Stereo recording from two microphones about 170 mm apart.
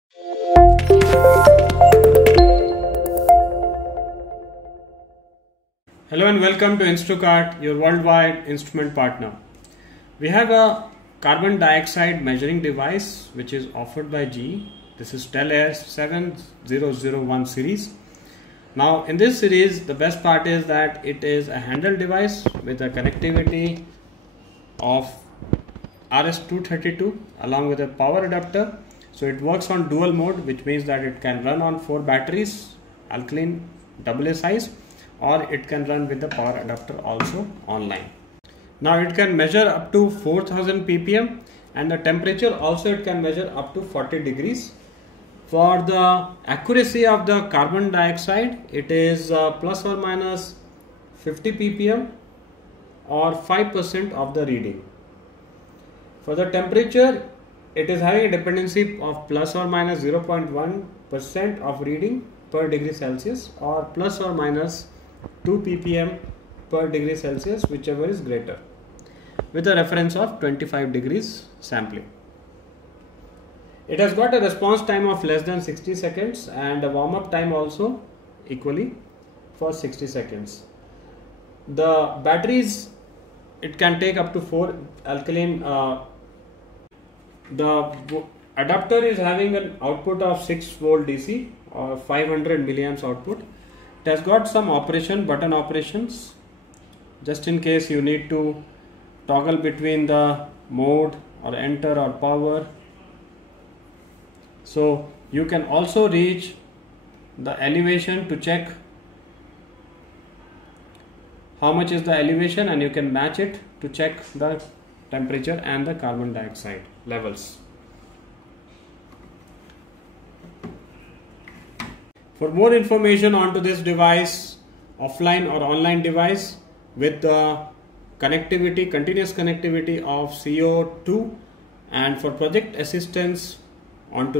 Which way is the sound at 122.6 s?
60° left (ahead or behind).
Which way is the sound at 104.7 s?
65° left (ahead or behind).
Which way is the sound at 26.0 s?
75° left (ahead or behind).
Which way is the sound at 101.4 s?
90° left.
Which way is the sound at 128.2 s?
85° left.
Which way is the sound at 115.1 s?
80° left.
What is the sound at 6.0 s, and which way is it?
A man's voice, 90° left.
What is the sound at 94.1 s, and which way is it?
Speech, 85° left.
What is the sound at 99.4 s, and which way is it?
Speech, 90° left.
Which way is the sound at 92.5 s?
90° left.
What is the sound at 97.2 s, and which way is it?
Speech, 90° left.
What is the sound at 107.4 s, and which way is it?
Speech, 75° left (ahead or behind).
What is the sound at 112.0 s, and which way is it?
Speech, 75° left (ahead or behind).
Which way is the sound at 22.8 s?
80° left.